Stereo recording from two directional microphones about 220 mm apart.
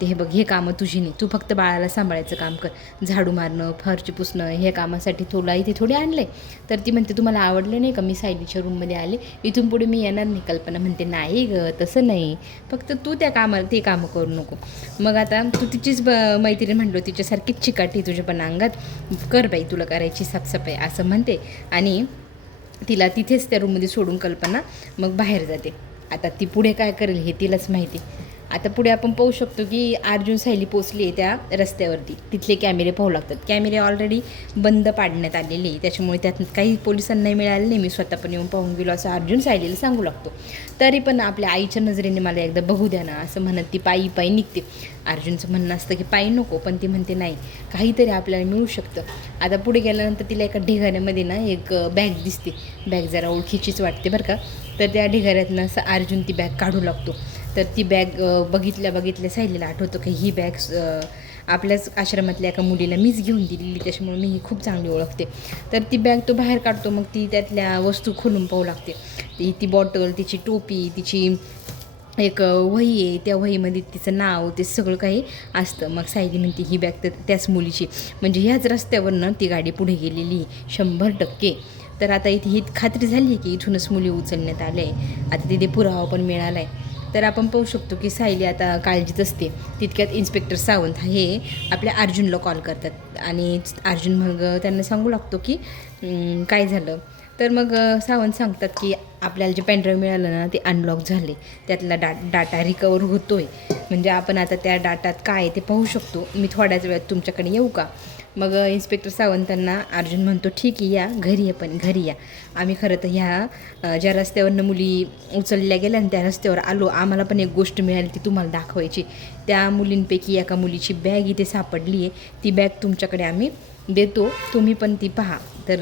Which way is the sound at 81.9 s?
50° left (ahead or behind).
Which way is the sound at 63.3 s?
45° left (ahead or behind).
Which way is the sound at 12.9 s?
50° left (ahead or behind).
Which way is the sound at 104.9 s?
45° left (ahead or behind).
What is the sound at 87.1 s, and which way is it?
A woman's voice, 50° left (ahead or behind).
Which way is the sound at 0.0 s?
40° left (ahead or behind).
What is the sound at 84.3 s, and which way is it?
A woman's voice, 45° left (ahead or behind).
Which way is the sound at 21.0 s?
45° left (ahead or behind).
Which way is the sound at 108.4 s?
35° left (ahead or behind).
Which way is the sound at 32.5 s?
35° left (ahead or behind).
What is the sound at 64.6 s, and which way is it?
A woman's voice, 45° left (ahead or behind).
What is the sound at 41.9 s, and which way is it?
A woman's voice, 40° left (ahead or behind).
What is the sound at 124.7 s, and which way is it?
Speech, 45° left (ahead or behind).